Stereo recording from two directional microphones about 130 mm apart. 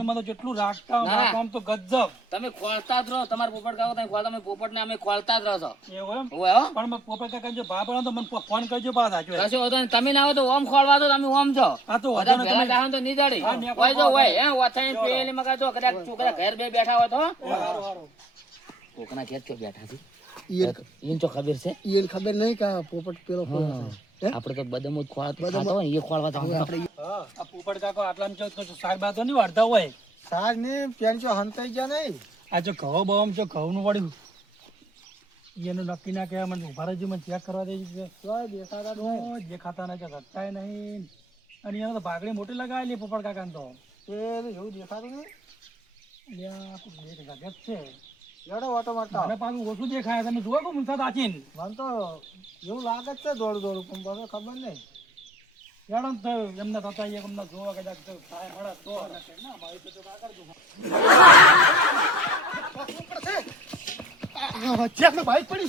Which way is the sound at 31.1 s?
15° left (ahead or behind).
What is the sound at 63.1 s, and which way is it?
Speech, 10° left (ahead or behind).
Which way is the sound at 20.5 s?
35° left (ahead or behind).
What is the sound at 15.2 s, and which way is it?
Speech, 55° left (ahead or behind).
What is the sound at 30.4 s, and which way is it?
Speech, 65° left (ahead or behind).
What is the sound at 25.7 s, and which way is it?
Speech, 50° left (ahead or behind).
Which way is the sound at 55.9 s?
10° right (ahead or behind).